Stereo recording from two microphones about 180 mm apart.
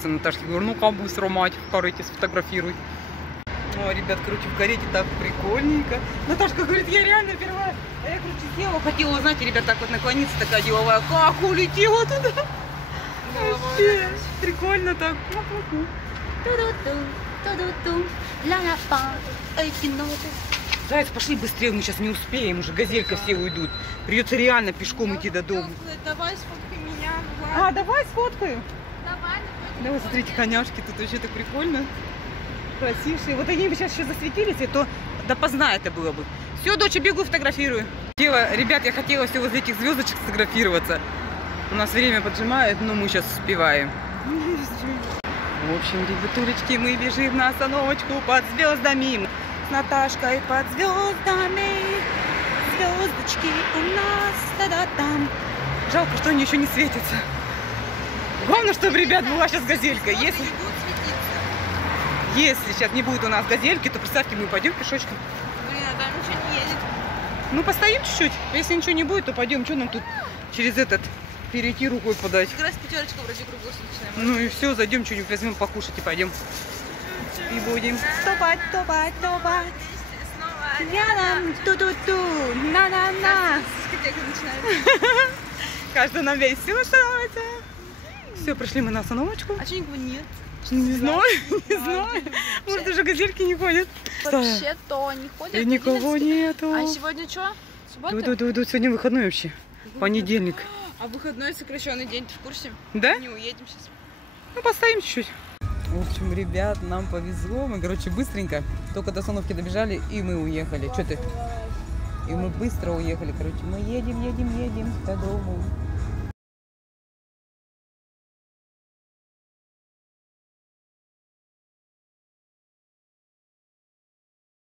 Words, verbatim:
Наташке говорю, ну-ка быстро, мать, в корыте сфотографируй. О, ребят, короче, в карете так прикольненько. Наташка говорит, я реально первая. А я, короче, села, хотела, знаете, ребят, так вот наклониться, такая деловая, как улетела туда. Вообще, прикольно так. Заяц, пошли быстрее, мы сейчас не успеем, уже газелька все уйдут. Придется реально пешком идти до дома. Давай сфоткай меня. А, давай сфоткаю. Давай. Давай, смотрите, коняшки, тут вообще так прикольно. Красивые. Вот они бы сейчас еще засветились, и то допоздна это было бы. Все, доча, бегу, фотографирую. Ребят, я хотела все возле этих звездочек сфотографироваться. У нас время поджимает, но мы сейчас успеваем. В общем, ребятулечки, мы бежим на остановочку под звездами. С Наташкой под звездами. Звездочки у нас тогда там. Жалко, что они еще не светятся. Главное, чтобы, ребят, была сейчас газелька. Если... Если сейчас не будет у нас газельки, то представьте, мы пойдем пешочком. Блин, а там ничего не едет. Ну, постоим чуть-чуть. Если ничего не будет, то пойдем. Что нам тут через этот перейти рукой подать? Как раз пятерочка вроде круглосуточная. Ну и все, зайдем, что-нибудь возьмем покушать и пойдем. И будем топать, топать, топать. Я-нам, ту-ту-ту, на-на-на. Каждый нам весело становится. Все, пришли мы на остановочку. А что никого нет? Не знаю, не знаю. Может, даже газельки не ходят. Вообще-то не ходят. И никого нету. А сегодня что? Суббота? Сегодня выходной вообще. Понедельник. А выходной сокращенный день, ты в курсе? Да? Не уедем сейчас. Ну, постоим чуть-чуть. В общем, ребят, нам повезло. Мы, короче, быстренько только до остановки добежали, и мы уехали. Что ты? И мы быстро уехали, короче. Мы едем, едем, едем до дома.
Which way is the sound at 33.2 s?
15° left (ahead or behind).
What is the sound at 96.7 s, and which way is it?
Speech, 25° right (ahead or behind).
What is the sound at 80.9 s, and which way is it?
Speech, 5° left (ahead or behind).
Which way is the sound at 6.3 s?
25° left (ahead or behind).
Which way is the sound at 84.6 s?
5° left (ahead or behind).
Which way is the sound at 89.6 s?
20° right (ahead or behind).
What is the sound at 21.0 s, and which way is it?
Speech, centre (ahead or behind).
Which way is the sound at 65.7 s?
10° left (ahead or behind).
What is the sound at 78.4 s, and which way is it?
Speech, 15° left (ahead or behind).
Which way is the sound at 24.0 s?
Centre (ahead or behind).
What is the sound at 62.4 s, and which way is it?
Speech, 20° right (ahead or behind).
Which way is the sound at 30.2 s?
15° left (ahead or behind).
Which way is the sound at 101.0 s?
90° right.